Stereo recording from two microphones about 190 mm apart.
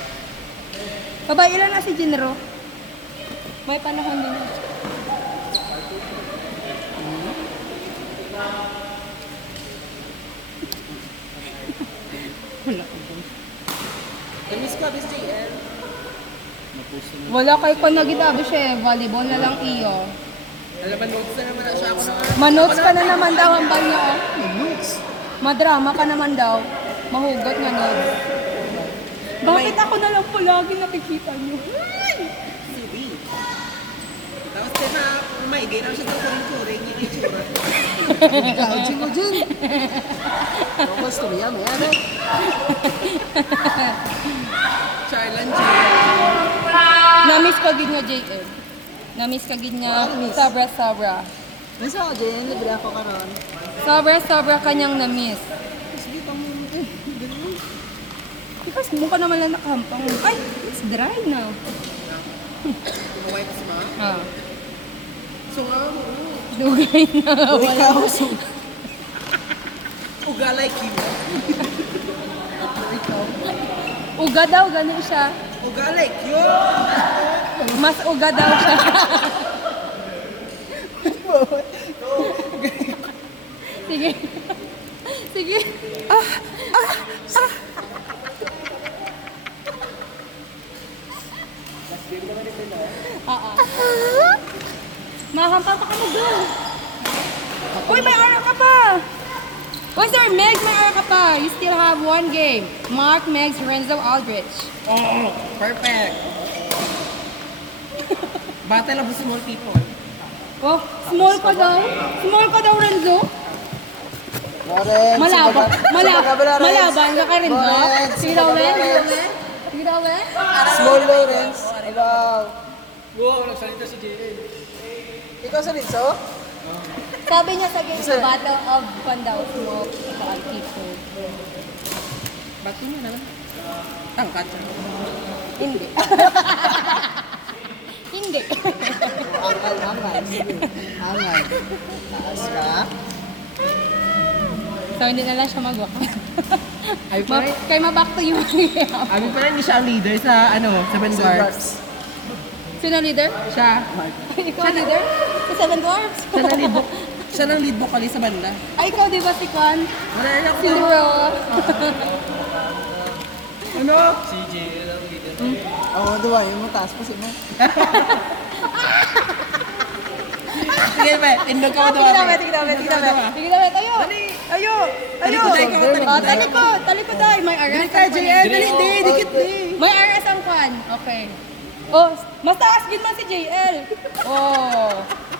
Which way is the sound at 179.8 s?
35° right (ahead or behind).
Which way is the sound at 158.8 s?
25° right (ahead or behind).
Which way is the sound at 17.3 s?
20° right (ahead or behind).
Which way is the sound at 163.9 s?
55° right (ahead or behind).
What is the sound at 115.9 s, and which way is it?
Speech, 30° right (ahead or behind).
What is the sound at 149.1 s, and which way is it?
Speech, 55° right (ahead or behind).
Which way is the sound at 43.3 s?
25° right (ahead or behind).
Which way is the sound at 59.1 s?
30° right (ahead or behind).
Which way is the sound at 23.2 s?
20° right (ahead or behind).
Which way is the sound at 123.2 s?
55° right (ahead or behind).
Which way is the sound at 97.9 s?
35° right (ahead or behind).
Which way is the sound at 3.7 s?
25° right (ahead or behind).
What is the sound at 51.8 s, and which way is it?
Speech, 30° left (ahead or behind).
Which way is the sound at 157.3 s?
50° right (ahead or behind).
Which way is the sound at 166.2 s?
30° left (ahead or behind).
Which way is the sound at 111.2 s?
35° right (ahead or behind).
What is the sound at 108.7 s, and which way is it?
A woman's voice, 50° right (ahead or behind).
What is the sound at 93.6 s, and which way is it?
Music, 50° right (ahead or behind).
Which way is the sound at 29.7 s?
35° right (ahead or behind).